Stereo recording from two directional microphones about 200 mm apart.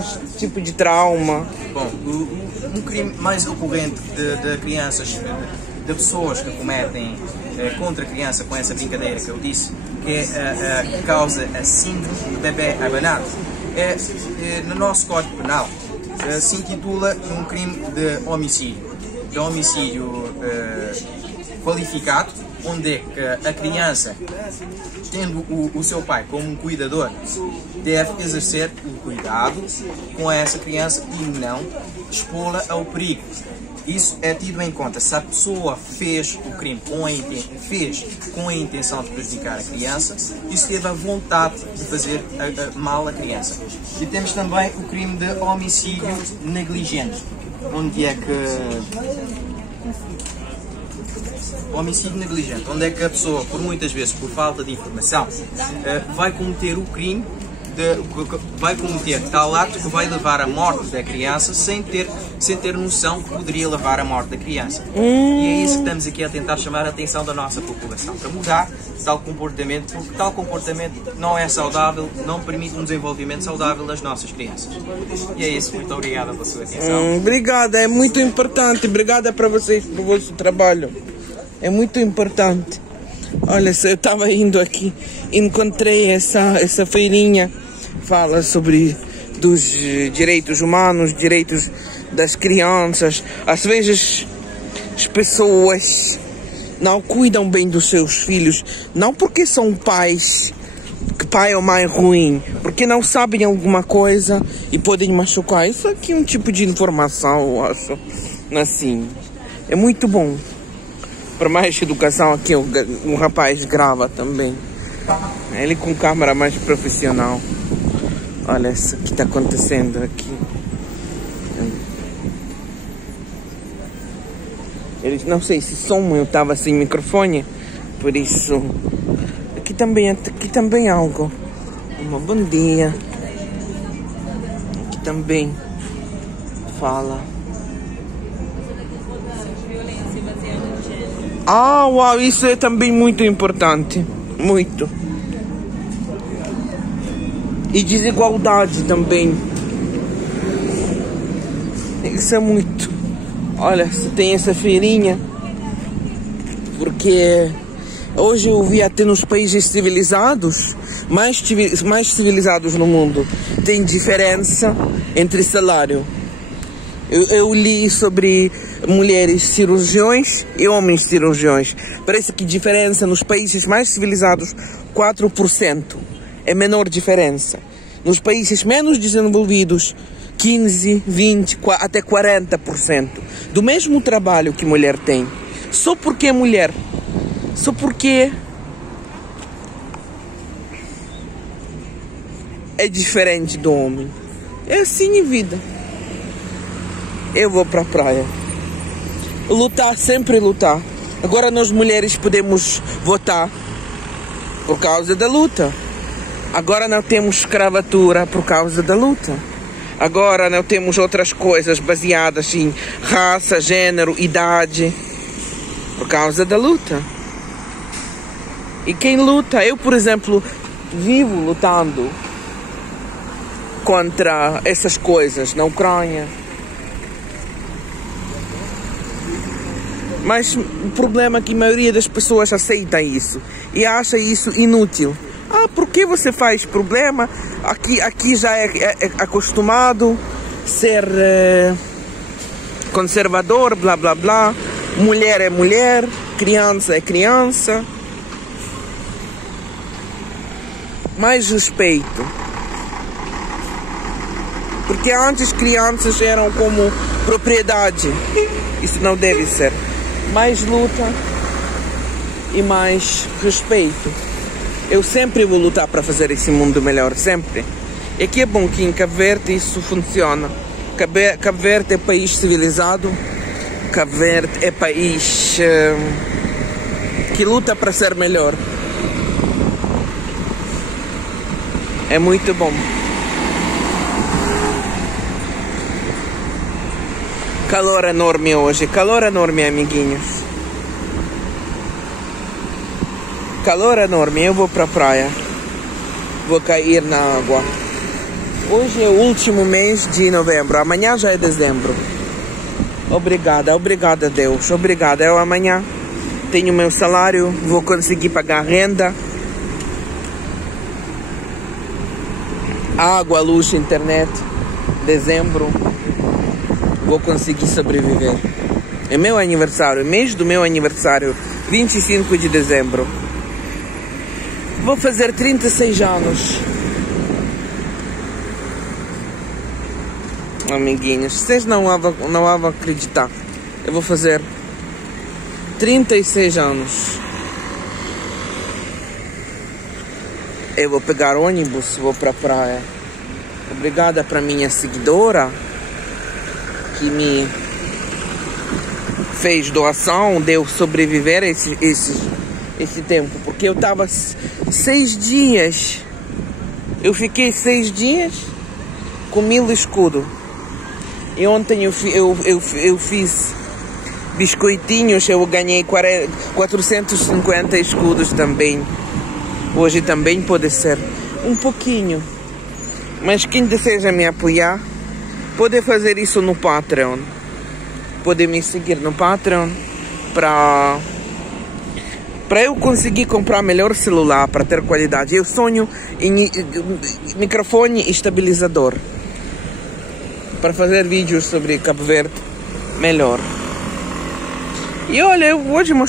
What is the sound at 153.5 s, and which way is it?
Speech, 10° right (ahead or behind).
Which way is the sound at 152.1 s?
10° left (ahead or behind).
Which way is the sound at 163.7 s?
15° left (ahead or behind).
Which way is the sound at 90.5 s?
15° left (ahead or behind).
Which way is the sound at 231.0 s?
30° left (ahead or behind).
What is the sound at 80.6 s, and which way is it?
A man's voice, 25° left (ahead or behind).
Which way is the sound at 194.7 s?
50° left (ahead or behind).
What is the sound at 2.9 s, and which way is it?
Speech, 15° left (ahead or behind).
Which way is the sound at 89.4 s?
15° left (ahead or behind).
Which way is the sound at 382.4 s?
5° left (ahead or behind).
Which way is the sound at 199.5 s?
30° left (ahead or behind).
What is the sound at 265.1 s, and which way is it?
Speech, 35° left (ahead or behind).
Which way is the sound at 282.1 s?
5° left (ahead or behind).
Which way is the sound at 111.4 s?
5° left (ahead or behind).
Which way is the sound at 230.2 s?
10° left (ahead or behind).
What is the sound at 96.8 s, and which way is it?
Speech, 30° left (ahead or behind).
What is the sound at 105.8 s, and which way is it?
Speech, 40° left (ahead or behind).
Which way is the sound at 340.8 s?
15° left (ahead or behind).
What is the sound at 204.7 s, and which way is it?
Speech, 20° left (ahead or behind).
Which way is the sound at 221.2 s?
20° left (ahead or behind).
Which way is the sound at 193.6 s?
35° left (ahead or behind).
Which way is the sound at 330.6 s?
10° left (ahead or behind).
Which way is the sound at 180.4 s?
20° left (ahead or behind).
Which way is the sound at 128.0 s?
5° left (ahead or behind).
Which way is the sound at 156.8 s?
25° left (ahead or behind).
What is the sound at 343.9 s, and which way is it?
Speech, 25° left (ahead or behind).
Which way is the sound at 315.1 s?
90° left.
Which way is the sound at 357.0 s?
10° left (ahead or behind).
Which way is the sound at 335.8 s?
25° left (ahead or behind).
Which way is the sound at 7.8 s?
10° left (ahead or behind).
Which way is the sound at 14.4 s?
15° left (ahead or behind).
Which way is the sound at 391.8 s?
20° left (ahead or behind).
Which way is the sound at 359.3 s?
20° left (ahead or behind).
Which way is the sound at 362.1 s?
20° left (ahead or behind).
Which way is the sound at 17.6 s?
15° left (ahead or behind).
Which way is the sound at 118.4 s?
15° left (ahead or behind).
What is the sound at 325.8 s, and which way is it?
Speech, 35° left (ahead or behind).